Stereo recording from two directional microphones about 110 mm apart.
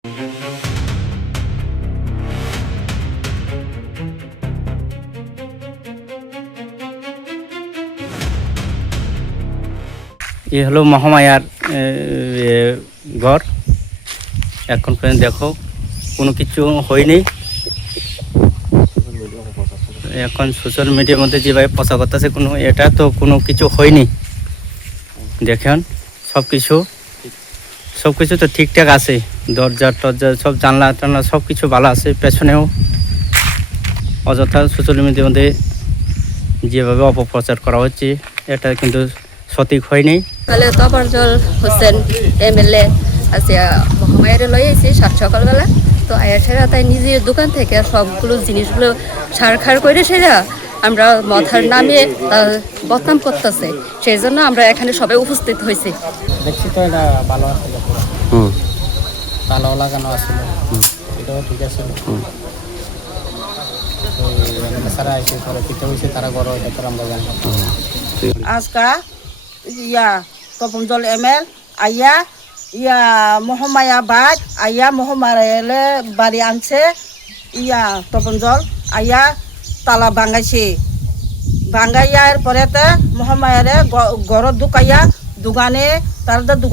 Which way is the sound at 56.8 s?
40° left (ahead or behind).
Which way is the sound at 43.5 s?
25° left (ahead or behind).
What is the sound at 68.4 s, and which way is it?
Speech, 25° left (ahead or behind).